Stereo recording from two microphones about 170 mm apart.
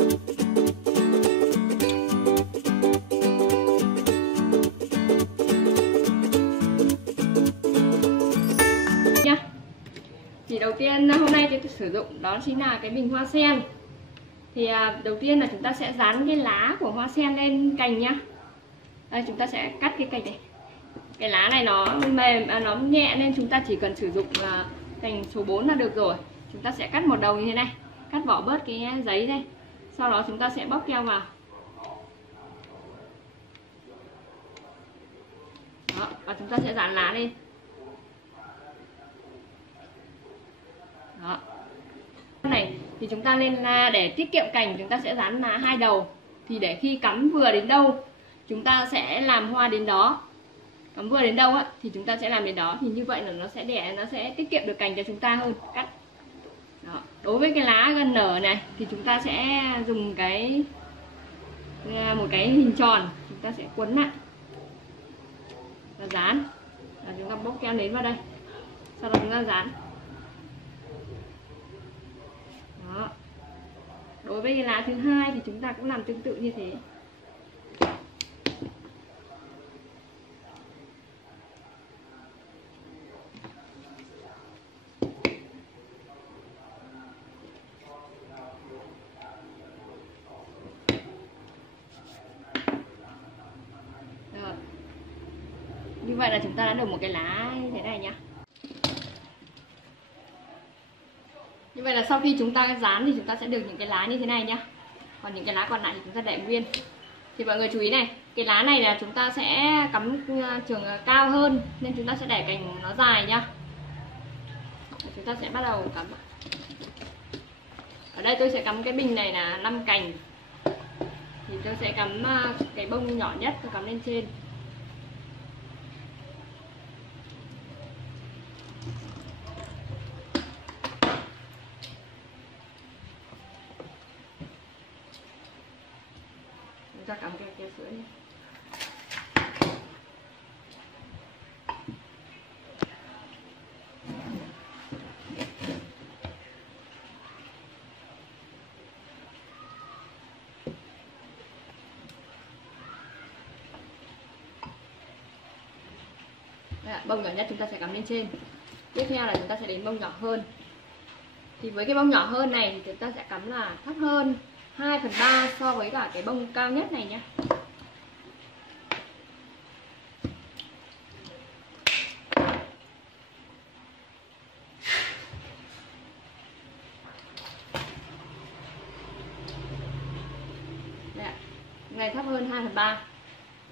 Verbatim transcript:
Thì đầu tiên hôm nay tôi sử dụng đó chính là cái bình hoa sen. Thì đầu tiên là chúng ta sẽ dán cái lá của hoa sen lên cành nhá. Đây, chúng ta sẽ cắt cái cành này. Cái lá này nó mềm, à, nó nhẹ nên chúng ta chỉ cần sử dụng uh, cành số bốn là được rồi. Chúng ta sẽ cắt một đầu như thế này, cắt bỏ bớt cái giấy đây. Sau đó chúng ta sẽ bóc keo vào. Đó, và chúng ta sẽ dán lá lên. Đó. Này thì chúng ta lên để tiết kiệm cành, chúng ta sẽ dán lá hai đầu. Thì để khi cắm vừa đến đâu chúng ta sẽ làm hoa đến đó. Cắm vừa đến đâu á thì chúng ta sẽ làm đến đó. Thì như vậy là nó sẽ để nó sẽ tiết kiệm được cành cho chúng ta hơn. Cắt. Đó. Đối với cái lá gần nở này thì chúng ta sẽ dùng cái một cái hình tròn, chúng ta sẽ quấn lại và dán. Và chúng ta bóc keo nến vào đây. Sau đó chúng ta dán. Đó. Đối với cái lá thứ hai thì chúng ta cũng làm tương tự như thế. Rồi. Như vậy là chúng ta đã được một cái lá như thế này nhá. Như vậy là sau khi chúng ta dán thì chúng ta sẽ được những cái lá như thế này nhá. Còn những cái lá còn lại thì chúng ta để nguyên. Thì mọi người chú ý này, cái lá này là chúng ta sẽ cắm trường cao hơn nên chúng ta sẽ để cành nó dài nhá. Chúng ta sẽ bắt đầu cắm. Ở đây tôi sẽ cắm cái bình này là năm cành. Thì tôi sẽ cắm cái bông nhỏ nhất, tôi cắm lên trên. Chúng ta cắm cái kia sữa đi. Đây, bông nhỏ nhất chúng ta sẽ cắm lên trên. Tiếp theo là chúng ta sẽ đến bông nhỏ hơn. Thì với cái bông nhỏ hơn này thì chúng ta sẽ cắm là thấp hơn hai phần ba so với cả cái bông cao nhất này nhé. Đây ạ. Này thấp hơn hai phần ba.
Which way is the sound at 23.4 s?
45° right (ahead or behind).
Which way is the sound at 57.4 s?
40° right (ahead or behind).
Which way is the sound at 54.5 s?
45° right (ahead or behind).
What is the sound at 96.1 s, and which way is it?
A woman's voice, 40° right (ahead or behind).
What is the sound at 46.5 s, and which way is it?
A woman's voice, 45° right (ahead or behind).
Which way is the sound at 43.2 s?
40° right (ahead or behind).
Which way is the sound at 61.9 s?
35° right (ahead or behind).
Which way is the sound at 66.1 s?
40° right (ahead or behind).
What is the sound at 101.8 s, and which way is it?
A woman's voice, 25° right (ahead or behind).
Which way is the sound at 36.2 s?
30° right (ahead or behind).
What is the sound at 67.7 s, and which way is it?
A woman's voice, 35° right (ahead or behind).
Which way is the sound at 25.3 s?
35° right (ahead or behind).